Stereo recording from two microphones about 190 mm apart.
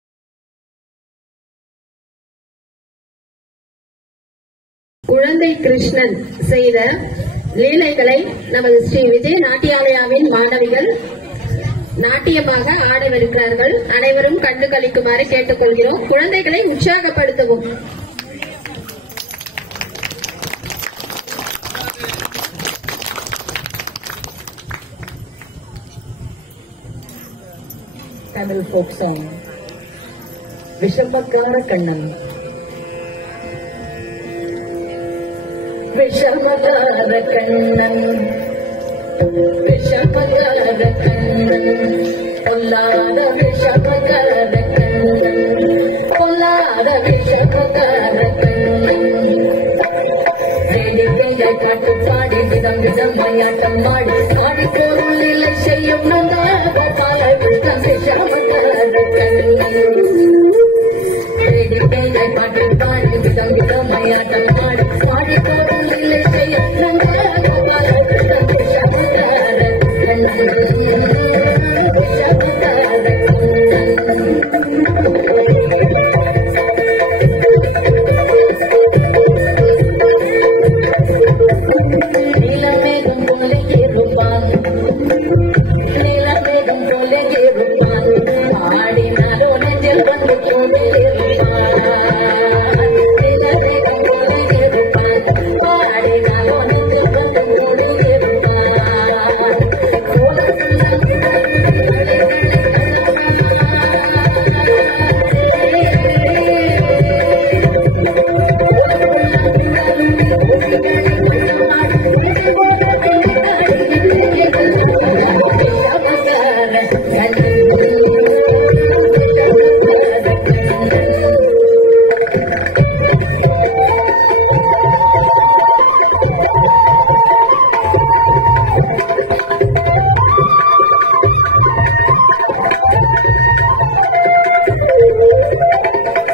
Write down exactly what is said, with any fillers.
குழந்தை கிருஷ்ணன் செய்த லீலைகளை நமது ஸ்ரீ விஜய் நாட்டியாலயாவின் மாணவிகள் நாட்டியமாக ஆடவிருக்கிறார்கள். அனைவரும் கண்டு களிக்குமாறு கேட்டுக்கொள்கிறோம். குழந்தைகளை உற்சாகப்படுத்தவும். Tamil folk song Vishamakkara Kannan. Vishamakkara Kannan Vishamakkara Kannan பொல்லாத விஷமக்கார கண்ணன் பொல்லாத விஷமக்கார கண்ணன் வேடிக்கையை காட்டு பாடி விதம் விதமாயாட்டம் மாடி பாடி பொருள் இல்லை செய்யும் விஷமக்கார கண்ணன் வேடிக்கையை காட்டு பாடி விதம் விதமாயாட்டம் மாடி பாடி பொருள் இல்லை செய்யும்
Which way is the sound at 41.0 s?
60° right (ahead or behind).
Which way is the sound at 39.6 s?
50° right (ahead or behind).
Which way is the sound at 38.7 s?
45° right (ahead or behind).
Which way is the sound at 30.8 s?
45° right (ahead or behind).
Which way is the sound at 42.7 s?
45° right (ahead or behind).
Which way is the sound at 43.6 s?
50° right (ahead or behind).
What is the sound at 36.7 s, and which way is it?
Speech, 55° right (ahead or behind).